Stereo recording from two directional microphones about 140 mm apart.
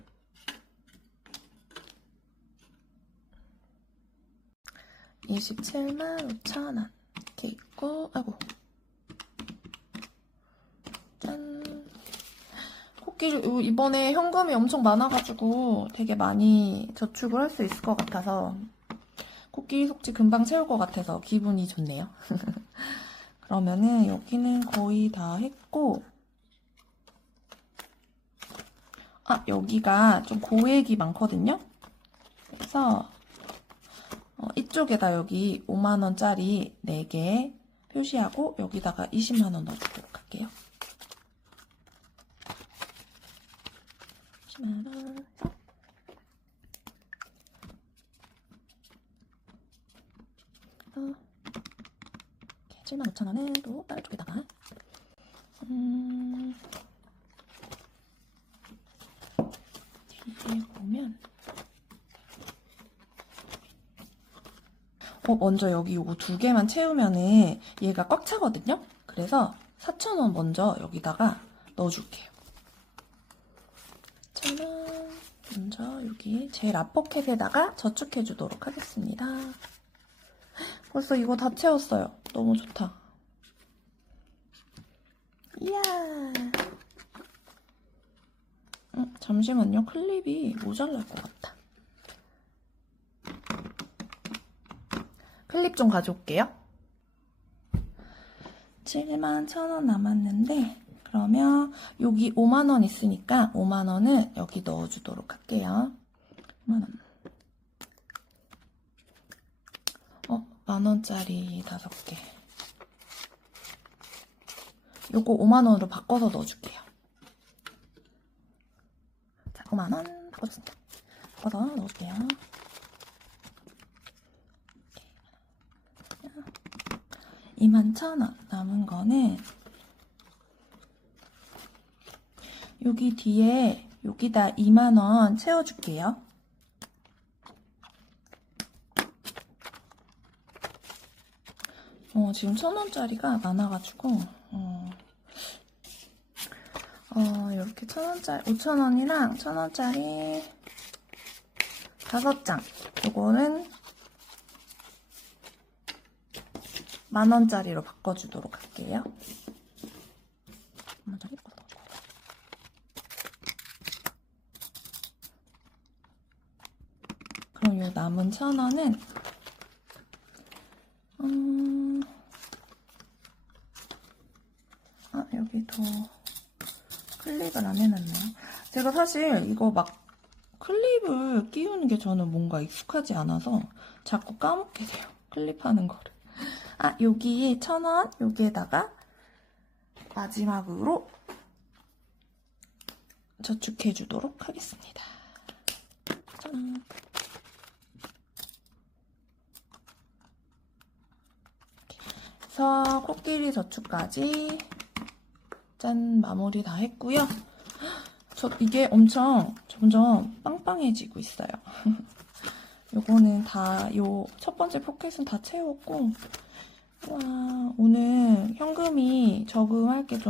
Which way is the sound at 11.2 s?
30° left (ahead or behind).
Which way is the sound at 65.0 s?
40° left (ahead or behind).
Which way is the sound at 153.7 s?
35° left (ahead or behind).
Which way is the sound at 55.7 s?
45° left (ahead or behind).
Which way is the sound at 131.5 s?
35° left (ahead or behind).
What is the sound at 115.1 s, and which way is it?
Speech, 35° left (ahead or behind).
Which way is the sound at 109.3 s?
20° left (ahead or behind).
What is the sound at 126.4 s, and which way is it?
Typing, 10° right (ahead or behind).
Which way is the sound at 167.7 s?
35° left (ahead or behind).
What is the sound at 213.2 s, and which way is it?
A woman's voice, 40° left (ahead or behind).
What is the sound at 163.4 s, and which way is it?
Scissors, 20° right (ahead or behind).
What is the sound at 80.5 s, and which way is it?
Speech, 25° left (ahead or behind).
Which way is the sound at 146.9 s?
25° left (ahead or behind).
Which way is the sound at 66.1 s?
40° left (ahead or behind).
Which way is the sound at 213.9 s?
45° left (ahead or behind).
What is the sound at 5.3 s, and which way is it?
Speech, 25° left (ahead or behind).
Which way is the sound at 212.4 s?
40° left (ahead or behind).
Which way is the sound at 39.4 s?
35° left (ahead or behind).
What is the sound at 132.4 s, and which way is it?
Speech, 45° left (ahead or behind).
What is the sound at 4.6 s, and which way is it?
Clicking, 15° left (ahead or behind).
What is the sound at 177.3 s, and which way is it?
Speech, 20° left (ahead or behind).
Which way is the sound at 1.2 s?
5° right (ahead or behind).